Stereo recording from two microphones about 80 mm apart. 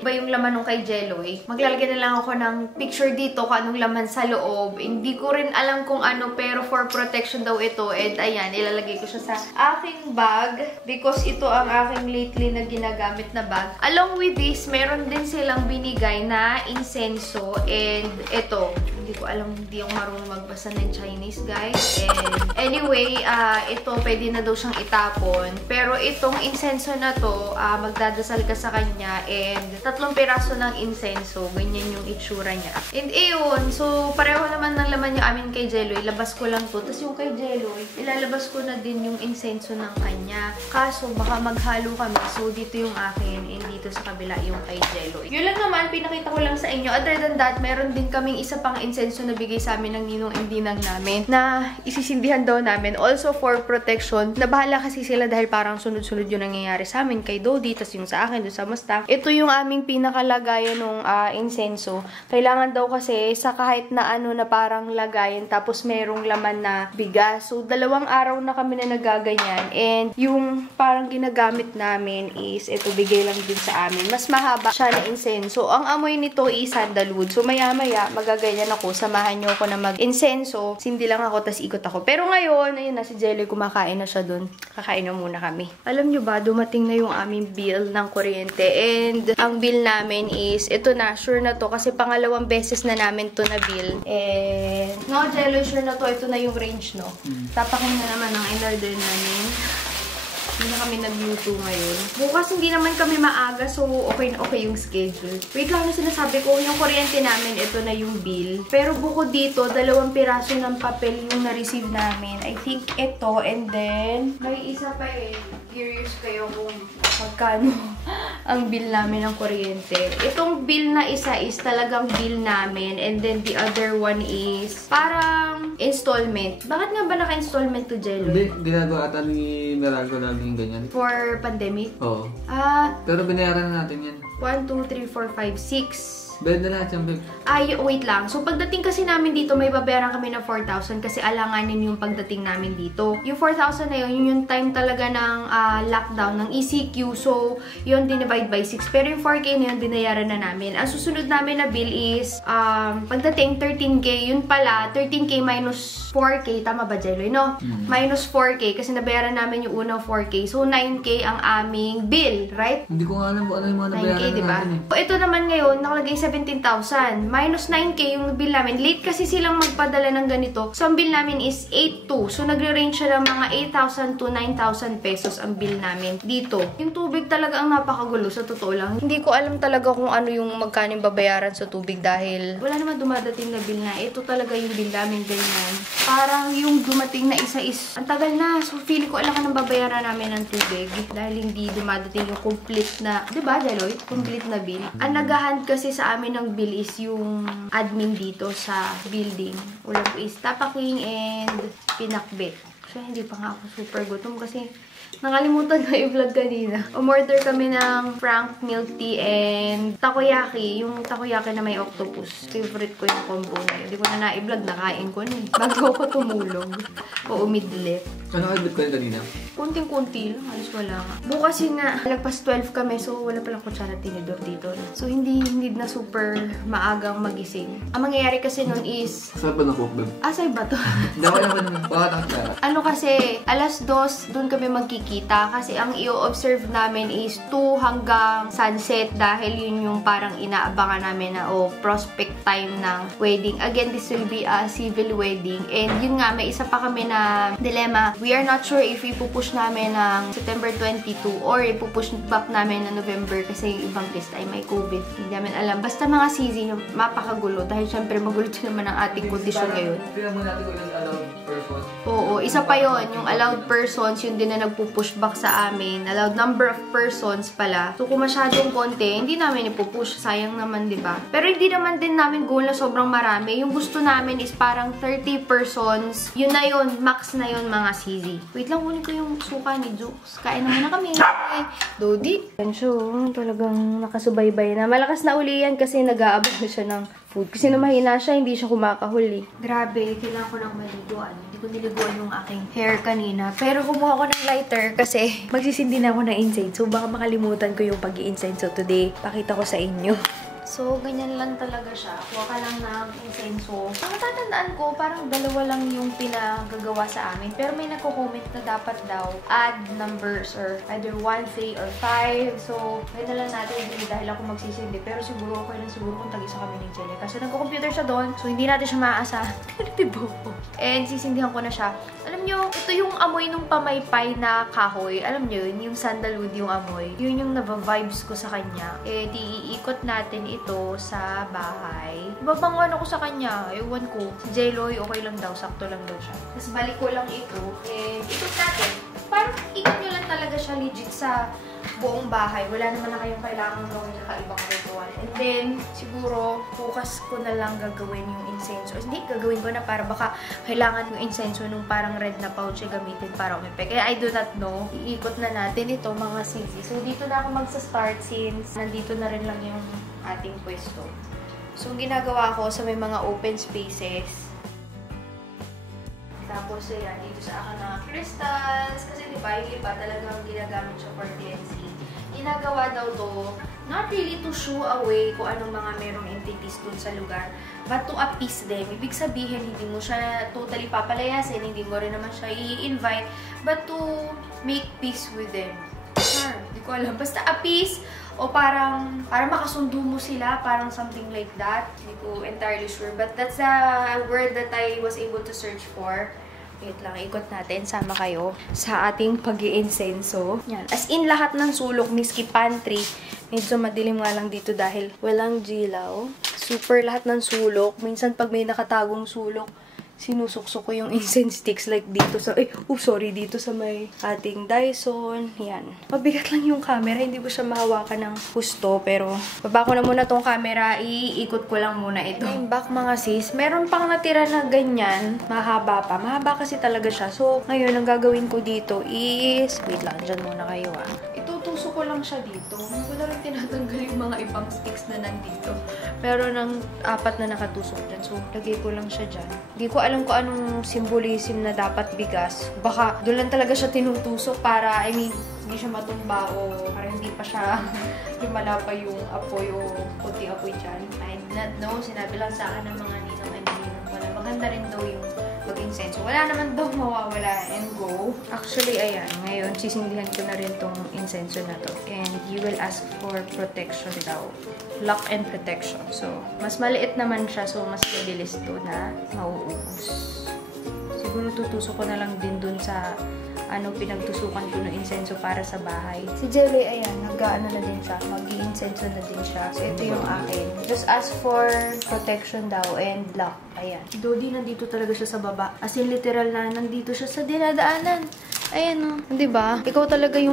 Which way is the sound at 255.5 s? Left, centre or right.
Centre.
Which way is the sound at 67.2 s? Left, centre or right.
Centre.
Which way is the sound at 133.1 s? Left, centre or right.
Left.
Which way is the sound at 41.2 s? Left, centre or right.
Centre.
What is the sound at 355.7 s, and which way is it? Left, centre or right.
A woman's voice, centre.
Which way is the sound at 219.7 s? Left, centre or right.
Centre.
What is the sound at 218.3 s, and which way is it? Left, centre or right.
Speech, left.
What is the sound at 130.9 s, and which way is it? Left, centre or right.
Speech, centre.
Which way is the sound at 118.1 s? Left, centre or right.
Centre.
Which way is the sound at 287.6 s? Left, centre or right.
Centre.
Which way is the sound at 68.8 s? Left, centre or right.
Centre.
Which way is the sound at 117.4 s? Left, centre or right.
Right.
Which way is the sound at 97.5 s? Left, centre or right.
Centre.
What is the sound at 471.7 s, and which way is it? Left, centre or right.
A woman's voice, centre.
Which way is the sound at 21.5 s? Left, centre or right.
Centre.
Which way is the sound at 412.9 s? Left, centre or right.
Centre.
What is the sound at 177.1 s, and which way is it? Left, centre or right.
A woman's voice, centre.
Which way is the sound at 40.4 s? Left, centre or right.
Centre.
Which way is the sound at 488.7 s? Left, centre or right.
Centre.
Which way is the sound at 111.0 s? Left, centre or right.
Centre.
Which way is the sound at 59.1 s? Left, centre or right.
Centre.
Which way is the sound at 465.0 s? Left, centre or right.
Centre.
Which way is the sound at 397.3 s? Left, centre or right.
Centre.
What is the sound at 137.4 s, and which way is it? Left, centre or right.
Speech, centre.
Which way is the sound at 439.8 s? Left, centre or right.
Centre.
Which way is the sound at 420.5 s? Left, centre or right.
Centre.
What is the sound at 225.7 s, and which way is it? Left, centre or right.
Speech, centre.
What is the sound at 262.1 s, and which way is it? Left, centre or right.
A woman's voice, centre.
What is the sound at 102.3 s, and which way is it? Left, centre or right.
Speech, centre.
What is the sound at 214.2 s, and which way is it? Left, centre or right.
Speech, centre.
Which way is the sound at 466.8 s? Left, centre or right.
Centre.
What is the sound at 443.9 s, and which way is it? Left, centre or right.
Speech, centre.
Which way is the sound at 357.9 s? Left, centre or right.
Right.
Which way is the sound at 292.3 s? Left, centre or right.
Centre.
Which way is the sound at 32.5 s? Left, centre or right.
Centre.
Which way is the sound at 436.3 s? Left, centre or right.
Centre.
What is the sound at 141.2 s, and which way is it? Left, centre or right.
A woman's voice, centre.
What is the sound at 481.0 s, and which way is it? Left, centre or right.
A woman's voice, left.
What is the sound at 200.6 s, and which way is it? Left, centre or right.
A woman's voice, centre.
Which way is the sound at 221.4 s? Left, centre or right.
Centre.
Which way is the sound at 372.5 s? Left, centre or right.
Centre.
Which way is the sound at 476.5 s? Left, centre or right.
Left.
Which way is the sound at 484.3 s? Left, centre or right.
Left.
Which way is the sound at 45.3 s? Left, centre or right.
Centre.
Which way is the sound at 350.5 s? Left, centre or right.
Centre.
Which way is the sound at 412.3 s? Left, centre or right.
Left.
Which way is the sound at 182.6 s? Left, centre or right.
Centre.